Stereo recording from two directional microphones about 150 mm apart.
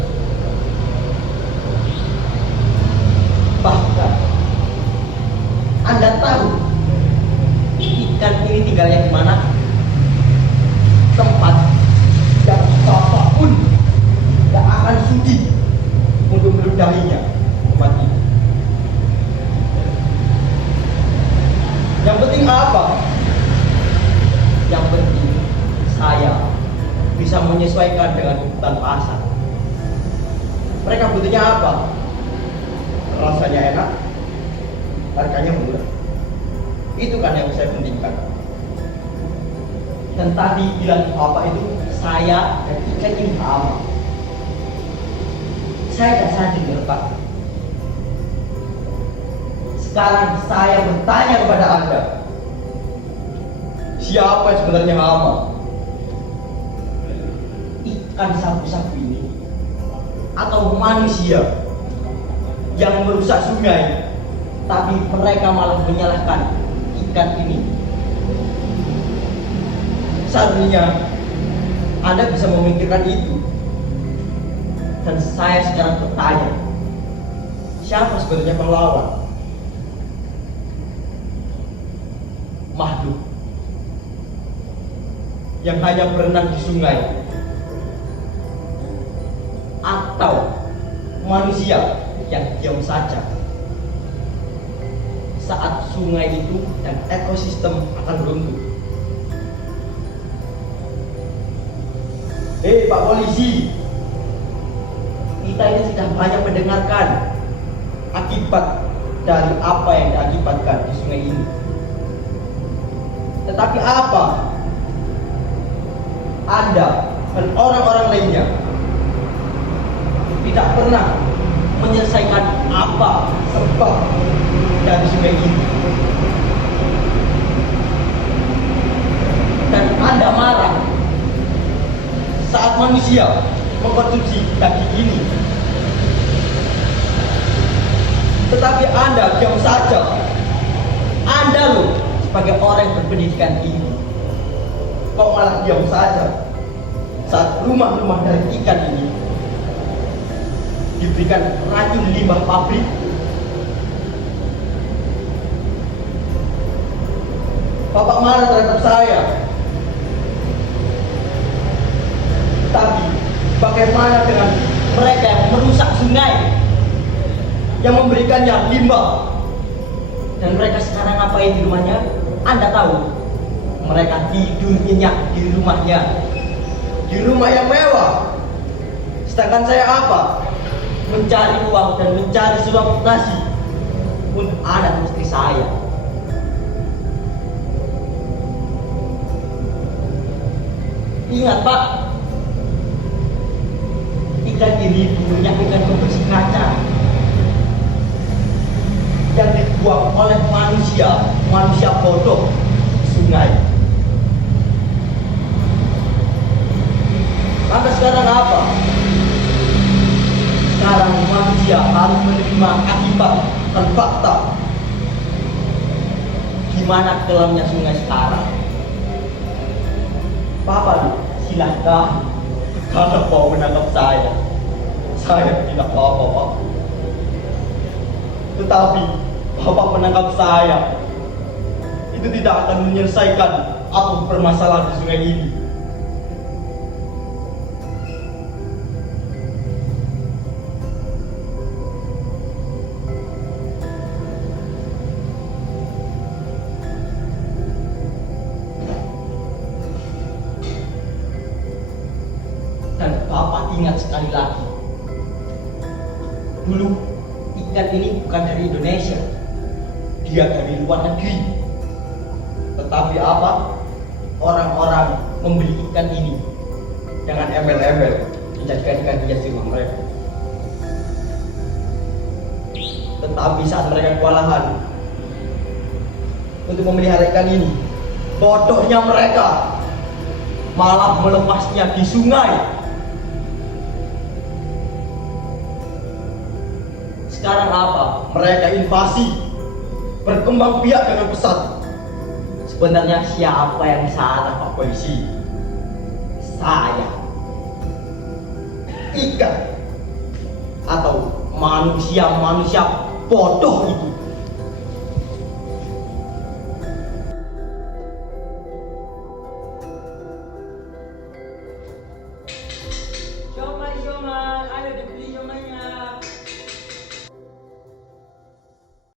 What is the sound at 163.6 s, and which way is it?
Speech, 65° right (ahead or behind).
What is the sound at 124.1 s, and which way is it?
Speech, 65° right (ahead or behind).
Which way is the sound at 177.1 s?
65° right (ahead or behind).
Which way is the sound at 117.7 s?
65° right (ahead or behind).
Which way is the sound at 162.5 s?
65° right (ahead or behind).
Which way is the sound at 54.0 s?
65° right (ahead or behind).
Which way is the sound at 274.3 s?
65° right (ahead or behind).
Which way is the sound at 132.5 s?
65° right (ahead or behind).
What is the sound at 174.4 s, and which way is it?
Speech, 65° right (ahead or behind).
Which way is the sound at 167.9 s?
65° right (ahead or behind).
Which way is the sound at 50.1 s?
65° right (ahead or behind).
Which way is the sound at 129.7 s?
65° right (ahead or behind).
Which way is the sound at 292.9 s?
65° right (ahead or behind).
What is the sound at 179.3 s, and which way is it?
Speech, 65° right (ahead or behind).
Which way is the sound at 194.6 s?
65° right (ahead or behind).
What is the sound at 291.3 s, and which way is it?
A man's voice, 65° right (ahead or behind).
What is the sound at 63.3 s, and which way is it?
Speech, 65° right (ahead or behind).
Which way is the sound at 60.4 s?
65° right (ahead or behind).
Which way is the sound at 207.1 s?
65° right (ahead or behind).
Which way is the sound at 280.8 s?
65° right (ahead or behind).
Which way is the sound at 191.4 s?
65° right (ahead or behind).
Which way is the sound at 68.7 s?
65° right (ahead or behind).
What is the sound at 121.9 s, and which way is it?
A woman's voice, 65° right (ahead or behind).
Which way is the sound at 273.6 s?
65° right (ahead or behind).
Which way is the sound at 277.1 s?
65° right (ahead or behind).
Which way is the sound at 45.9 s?
65° right (ahead or behind).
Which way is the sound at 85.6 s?
65° right (ahead or behind).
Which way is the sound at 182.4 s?
65° right (ahead or behind).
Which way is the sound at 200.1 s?
65° right (ahead or behind).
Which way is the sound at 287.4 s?
65° right (ahead or behind).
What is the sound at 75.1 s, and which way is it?
A man's voice, 65° right (ahead or behind).